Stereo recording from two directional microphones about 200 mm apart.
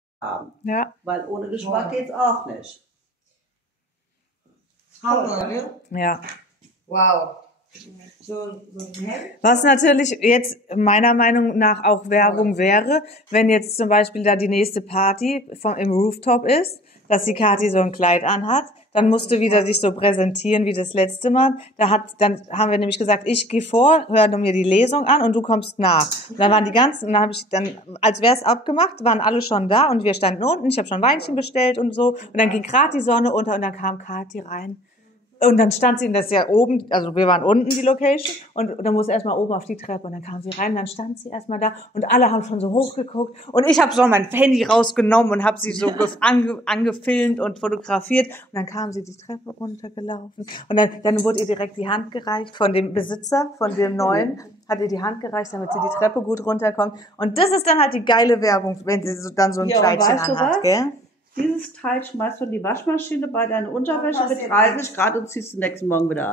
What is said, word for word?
haben. Ja. Weil ohne Geschmack wow. geht's auch nicht. Hammer, ne? Ja. Wow. So, so ein Hemd. Was natürlich jetzt meiner Meinung nach auch Werbung wäre, wenn jetzt zum Beispiel da die nächste Party vom, im Rooftop ist, dass die Kathi so ein Kleid anhat, dann musst du wieder dich so präsentieren wie das letzte Mal. Da hat, dann haben wir nämlich gesagt, ich gehe vor, hör mir die Lesung an und du kommst nach. Und dann waren die ganzen, und dann habe ich dann, als wäre es abgemacht, waren alle schon da und wir standen unten, ich habe schon Weinchen bestellt und so. Und dann ging gerade die Sonne unter und dann kam Kathi rein. Und dann stand sie, das ja oben, also wir waren unten, die Location, und, und dann musste erstmal oben auf die Treppe und dann kam sie rein und dann stand sie erstmal da und alle haben schon so hochgeguckt und ich habe so mein Handy rausgenommen und habe sie so ja. ange, angefilmt und fotografiert und dann kam sie die Treppe runtergelaufen und dann, dann wurde ihr direkt die Hand gereicht von dem Besitzer, von dem Neuen, hat ihr die Hand gereicht, damit sie die Treppe gut runterkommt und das ist dann halt die geile Werbung, wenn sie so, dann so ein ja, Kleidchen anhat, gell? Dieses Teil schmeißt du in die Waschmaschine bei deiner Unterwäsche mit dreißig Grad und ziehst du nächsten Morgen wieder an.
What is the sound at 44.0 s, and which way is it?
Speech, 5° right (ahead or behind).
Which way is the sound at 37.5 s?
45° left (ahead or behind).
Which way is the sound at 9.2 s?
60° left (ahead or behind).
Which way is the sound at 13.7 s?
30° left (ahead or behind).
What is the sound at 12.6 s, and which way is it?
A woman's voice, 55° left (ahead or behind).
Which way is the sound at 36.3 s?
25° left (ahead or behind).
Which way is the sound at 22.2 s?
30° left (ahead or behind).